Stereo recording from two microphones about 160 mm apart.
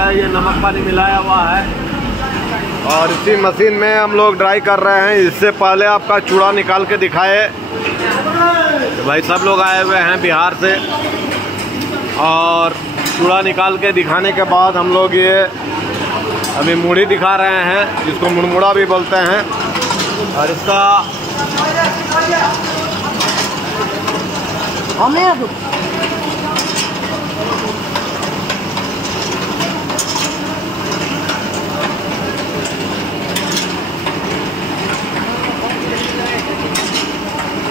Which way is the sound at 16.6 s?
10° left (ahead or behind).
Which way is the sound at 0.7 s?
15° right (ahead or behind).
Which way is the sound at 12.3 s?
5° left (ahead or behind).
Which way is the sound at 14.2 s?
20° left (ahead or behind).